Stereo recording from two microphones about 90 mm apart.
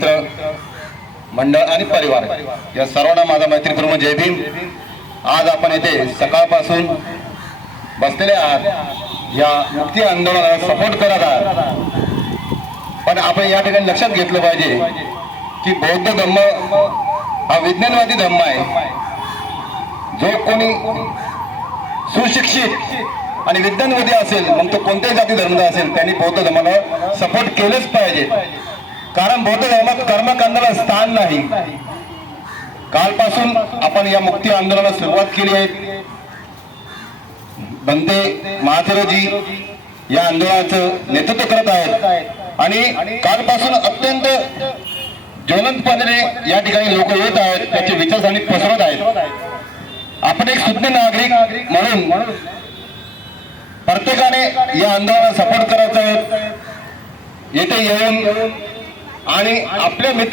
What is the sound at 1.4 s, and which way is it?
A man's voice, 5° right (ahead or behind).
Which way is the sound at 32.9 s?
20° right (ahead or behind).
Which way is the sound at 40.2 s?
25° right (ahead or behind).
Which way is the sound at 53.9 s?
20° right (ahead or behind).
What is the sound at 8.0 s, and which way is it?
A man's voice, 15° right (ahead or behind).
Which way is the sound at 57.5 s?
15° right (ahead or behind).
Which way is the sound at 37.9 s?
25° right (ahead or behind).